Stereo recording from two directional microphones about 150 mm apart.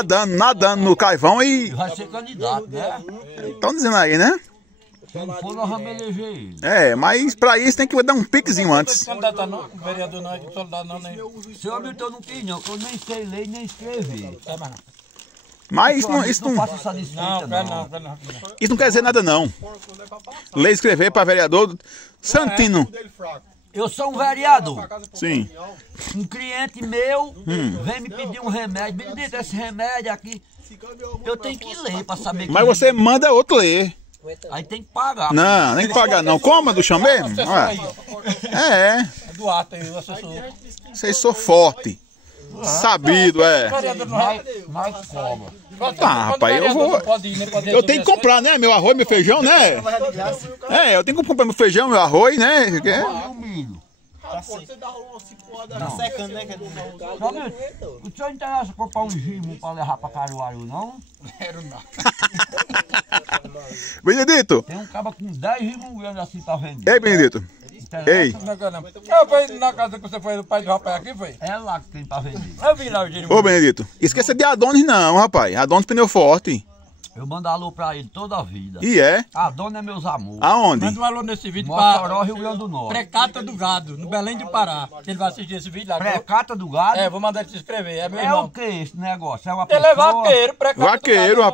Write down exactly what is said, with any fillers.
Nadando, nadando no carvão e... Vai ser candidato, né? Estão dizendo aí, né? Se não for, nós vamos eleger ele. É, mas pra isso tem que dar um piquezinho antes. Não candidato não, vereador não, é que soldado não, nem... Seu Milton não quis não, eu nem sei ler, nem escrever. É, mas... Mas isso não... Isso não, não, não, não, não, não, não. Isso não quer dizer nada não. Ler e escrever para vereador Santino. Eu sou um vereador. Sim. Um cliente meu hum. vem me pedir um remédio. Benedito, esse remédio aqui, eu tenho que ler para saber. Mas você é... manda outro ler. Aí tem que pagar. Não, nem que pagar não. Como do chão mesmo? É. É do ato aí, o assessor. Vocês são fortes. Sabido, é. Mais cobra. Tá, rapaz, eu vou. Eu tenho que comprar, né? Meu arroz, meu feijão, né? É, eu tenho que comprar meu feijão, meu arroz, né? O milho. Tá secando, né? O senhor interessa comprar um gimo pra levar pra Caruaru, não? Quero não. Benedito! Tem um cara com dez gimos grandes assim pra vender. Ei, Benedito! Ei! Eu fui na casa que você foi do pai do rapaz aqui, foi? É lá que tem pra vender. Eu vi lá o dinheiro. Ô, Benedito, esqueça de Adonis não, rapaz. Adonis pneu forte. Eu mando alô pra ele toda a vida. E é? Adonis é meus amores. Aonde? Manda um alô nesse vídeo Mossoró, pra... Rio Grande do Norte. Precata do Gado, no Belém do Pará. Ele vai assistir esse vídeo lá. Precata do Gado? É, vou mandar ele se inscrever. É, meu é o que esse negócio? É uma pessoa... Ele é vaqueiro, precata Vaqueiro, do gado.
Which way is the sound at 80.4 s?
30° left (ahead or behind).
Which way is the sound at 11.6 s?
Centre (ahead or behind).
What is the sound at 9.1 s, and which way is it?
A man's voice, 20° right (ahead or behind).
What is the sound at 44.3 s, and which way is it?
Speech, 5° left (ahead or behind).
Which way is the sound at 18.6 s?
35° left (ahead or behind).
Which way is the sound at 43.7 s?
20° right (ahead or behind).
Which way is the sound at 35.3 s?
35° left (ahead or behind).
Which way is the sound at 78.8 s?
30° left (ahead or behind).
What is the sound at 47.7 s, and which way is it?
Speech, 85° left.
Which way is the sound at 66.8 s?
20° left (ahead or behind).